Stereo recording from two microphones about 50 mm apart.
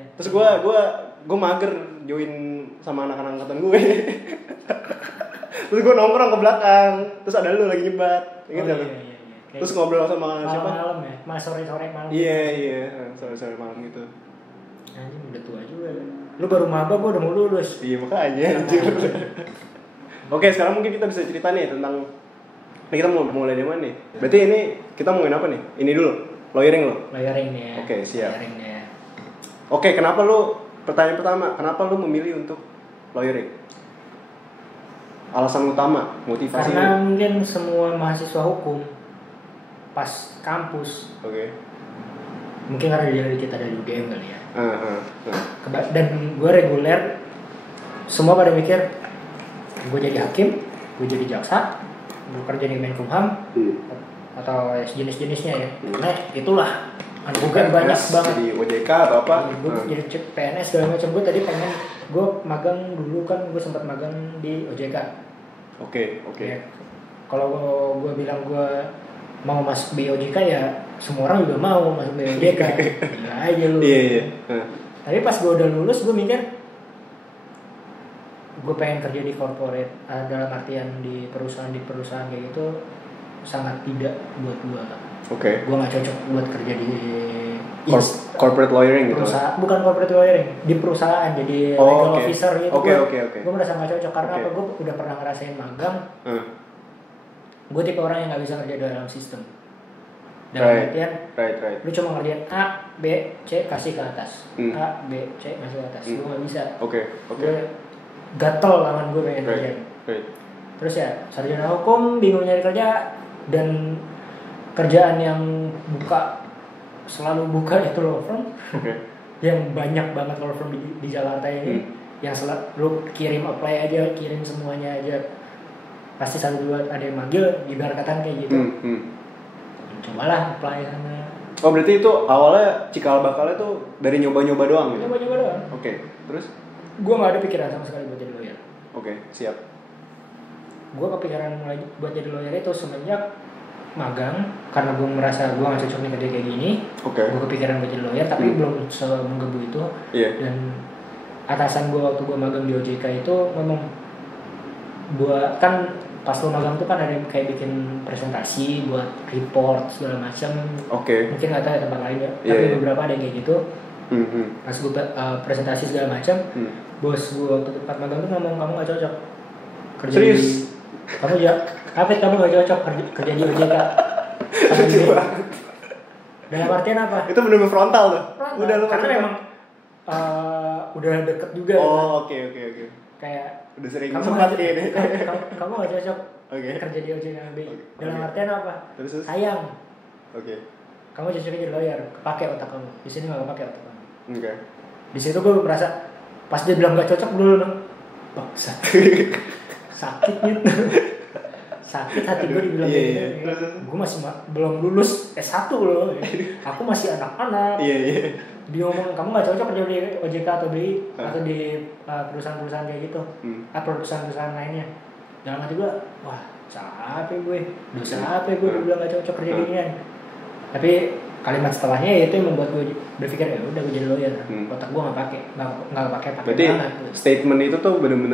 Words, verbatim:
Terus gue gue gue mager join sama anak-anak angkatan gue. Terus gue nongkrong ke belakang, terus ada lu lagi nyebat, ingat nggak? Oh, iya, iya, iya. Terus ngobrol sama malam, siapa? Malam ya, mas sore-sore malam. Iya iya, sore-sore malam gitu. Anjing udah tua juga. Lu baru maba, gue udah mau lulus. Iya makanya. Anjir. Oke, sekarang mungkin kita bisa cerita nih tentang, ini kita mau mulai dari mana nih? Berarti ini kita mau ngomongin apa nih? Ini dulu, lawyering lo. Lawyering ya. Oke siap. Lawyering. Oke, kenapa lu? Pertanyaan pertama, kenapa lu memilih untuk lawyering? Alasan utama, motivasi. Karena lu? Mungkin semua mahasiswa hukum pas kampus. Oke. Okay. Mungkin karena dari kita dari U G M kali ya. Uh, uh, uh. Dan gue reguler, semua pada mikir, gue jadi hakim, gue jadi jaksa, gue kerja di Menkumham, hmm. atau jenis-jenisnya ya. Hmm. Karena itulah. Bukan banyak banget. Jadi O J K atau apa? Gue hmm. jadi P N S segala macam. Gue tadi pengen, gue magang dulu kan, gue sempat magang di O J K. Oke, okay, oke. Okay. Ya. Kalau gue bilang gue mau masuk di O J K ya, semua orang juga mau masuk di O J K. Gila aja lu. Iya, iya. Hmm. Tapi pas gue udah lulus, gue mikir, gue pengen kerja di corporate, uh, dalam artian di perusahaan di perusahaan kayak gitu sangat tidak buat gue. Oke. Okay. Gue nggak cocok buat kerja di Cor- corporate lawyering gitu. Bukan corporate lawyering, di perusahaan jadi oh, legal okay. officer gitu. Oke oke oke. Gue merasa nggak cocok karena okay. apa? Gue udah pernah ngerasain magang. Hmm. Gue tipe orang yang nggak bisa kerja dalam sistem. Dalam right. artian, right, right. lu cuma ngerjain A, B, C kasih ke atas. Hmm. A, B, C kasih ke atas. Hmm. Gue nggak bisa. Oke okay. oke. Okay. Gue gatel tangan gue pengen right. kerja. Right. Terus ya sarjana hukum bingung nyari kerja dan kerjaan yang buka selalu buka itu law firm, okay. yang banyak banget law firm di, di Jakarta ini, hmm. yang selalu lu kirim apply aja, kirim semuanya aja, pasti satu dua ada yang manggil, ibaratkan kayak gitu. Hmm. Hmm. Cobalah apply sana. Oh berarti itu awalnya cikal bakalnya tuh dari nyoba-nyoba doang gitu? Nyoba-nyoba doang. Oke, okay. Terus? Gue nggak ada pikiran sama sekali buat jadi lawyer. Oke, okay. Siap. Gue kepikiran mulai buat jadi lawyer itu semenjak magang karena gue merasa gue nggak cocok nih kerja kayak gini. Okay. Gue kepikiran buat jadi lawyer tapi hmm. belum semenggebu itu. Yeah. Dan atasan gue waktu gue magang di O J K itu memang buat kan pas lo magang tuh kan ada yang kayak bikin presentasi buat report segala macam. Oke. Okay. Mungkin nggak tahu ya tempat lain ya. Yeah, tapi yeah. beberapa ada yang kayak gitu. Mm-hmm. Pas gue uh, presentasi segala macam, mm. bos gue waktu tempat magang tuh ngomong kamu nggak cocok kerja serius? Di kamu ya, Hafid kamu gak cocok kerja, kerja di O J K. Dalam artian apa? Itu benar-benar frontal tuh. Frontal. Udah lu karena memang uh, udah deket juga. Oh oke oke oke. Kayak udah sering sempat kayak ini. Kamu, kamu gak cocok okay. kerja di O J K. Okay. Dalam okay. artian apa? Terus? Sayang. Oke. Okay. Kamu cocoknya jadi lawyer, kepake otak kamu. Di sini nggak kepake otak kamu. Oke. Okay. Di situ gue merasa pas dia bilang gak cocok dulu dong. Baksa. Sakit gitu. Sakit hati gue dibilang yeah, gitu. Yeah. Gue masih ma- belum lulus S satu loh. Aku masih anak-anak. Iya, yeah, iya. Yeah. Dia ngomong kamu enggak cocok kerja di O J K atau di huh? atau di uh, perusahaan-perusahaan kayak gitu. Hmm. Atau perusahaan-perusahaan lainnya. Dalam hati gue, wah, capek gue. Dosa apa gue huh? bilang enggak cocok kerja huh? ginian. Tapi kalimat setelahnya itu yang membuat gue berpikir ya udah gue jadi lawyer. Hmm. Otak gue enggak pakai, enggak enggak pakai pakai banget. Berarti statement itu tuh benar-benar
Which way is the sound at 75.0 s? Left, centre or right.
Left.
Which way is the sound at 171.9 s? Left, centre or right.
Left.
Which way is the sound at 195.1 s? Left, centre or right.
Left.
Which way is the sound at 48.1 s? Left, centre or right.
Left.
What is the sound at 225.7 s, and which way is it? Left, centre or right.
Speech, left.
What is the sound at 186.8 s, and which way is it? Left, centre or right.
A man's voice, left.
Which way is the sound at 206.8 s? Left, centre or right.
Left.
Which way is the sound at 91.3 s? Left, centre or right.
Left.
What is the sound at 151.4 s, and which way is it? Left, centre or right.
A man's voice, left.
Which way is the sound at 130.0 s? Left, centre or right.
Left.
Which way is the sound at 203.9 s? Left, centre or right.
Left.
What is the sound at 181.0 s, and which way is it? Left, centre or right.
A man's voice, left.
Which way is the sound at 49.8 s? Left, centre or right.
Left.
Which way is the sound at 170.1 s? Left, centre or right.
Right.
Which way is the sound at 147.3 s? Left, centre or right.
Left.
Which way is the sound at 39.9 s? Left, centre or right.
Left.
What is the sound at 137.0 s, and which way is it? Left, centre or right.
Speech, left.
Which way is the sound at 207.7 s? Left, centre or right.
Right.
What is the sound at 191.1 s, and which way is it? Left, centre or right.
A man's voice, left.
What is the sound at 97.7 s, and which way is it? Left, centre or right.
Speech, left.